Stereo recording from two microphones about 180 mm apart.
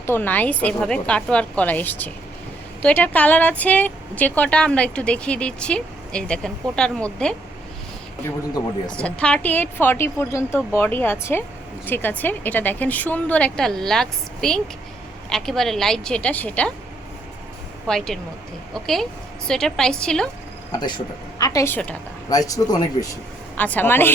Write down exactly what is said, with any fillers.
তো নাইস এভাবে কাটওয়ার্ক করা এসছে। তো এটার কালার আছে যে কটা আমরা একটু দেখিয়ে দিচ্ছি। এই দেখেন কোটার মধ্যে আচ্ছা থার্টি এইট ফর্টি পর্যন্ত বডি আছে, ঠিক আছে। এটা দেখেন সুন্দর একটা লাক্স পিঙ্ক, একেবারে লাইট যেটা সেটা হোয়াইটের মধ্যে। ওকে, সো এটার প্রাইস ছিল আঠাইশশো টাকা। আঠাইশশো টাকা প্রাইস ছিল তো অনেক বেশি। আচ্ছা মানে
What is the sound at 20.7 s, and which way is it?
A woman's voice, 25° left (ahead or behind).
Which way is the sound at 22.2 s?
20° left (ahead or behind).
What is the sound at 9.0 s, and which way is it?
A woman's voice, 5° left (ahead or behind).